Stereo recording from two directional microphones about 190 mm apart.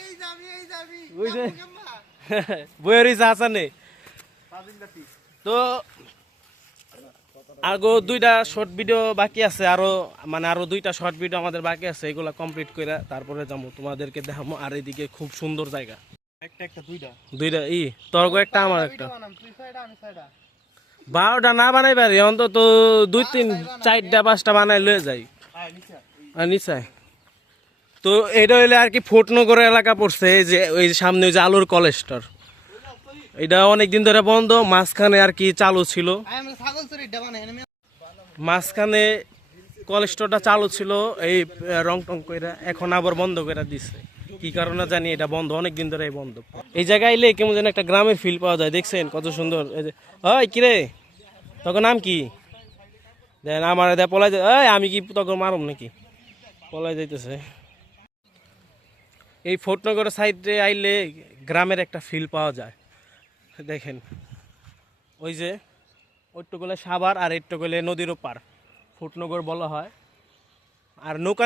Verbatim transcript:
বইয়ের ইচ্ছা হাসানে তো আগো দুইটা শর্ট ভিডিও বাকি আছে, আরো মানে আরো দুইটা শর্ট ভিডিও আমাদের বাকি আছে, এগুলা কমপ্লিট করে তারপরে যাবো তোমাদেরকে দেখাবো। আর এইদিকে খুব সুন্দর জায়গা, একটা একটা দুইটা দুইটা ই তোর একটা আমার একটা বারোটা না বানাই পারি অন্তত দুই তিন চারটা পাঁচটা বানাই লয়ে যাই নিচায়। তো এটা হইলে আর কি ফুটনগর এলাকা পড়ছে, যে ওই সামনে ওই যে আলুর কলেস্টর, এটা অনেকদিন ধরে বন্ধ, মাঝখানে আর কি চালু ছিল, মাঝখানে কলেস্টরটা চালু ছিল এই রং টং কইরা, এখন আবার বন্ধ করে দিচ্ছে, কি কারণে জানি এটা বন্ধ, অনেকদিন ধরে বন্ধ। এই জায়গায় এলে কেমন যেন একটা গ্রামের ফিল পাওয়া যায়, দেখছেন কত সুন্দর। এই যে হয় কিরে তখন নাম কি দেন আমার দে পলাই, আমি কি তখন মারুম নাকি, পলাই যাইতেছে। এই ফোর্টনগরের সাইডে আইলে গ্রামের একটা ফিল পাওয়া যায়, দেখেন ওই যে ওইটুকুলে সাভার আর এইটুকুলে নদীর ওপার ফোর্টনগর বলা হয়। আর নৌকা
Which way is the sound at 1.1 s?
10° right (ahead or behind).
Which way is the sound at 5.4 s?
Centre (ahead or behind).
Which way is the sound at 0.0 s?
20° left (ahead or behind).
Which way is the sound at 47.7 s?
10° left (ahead or behind).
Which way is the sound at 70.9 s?
Centre (ahead or behind).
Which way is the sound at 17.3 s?
Centre (ahead or behind).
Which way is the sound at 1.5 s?
10° left (ahead or behind).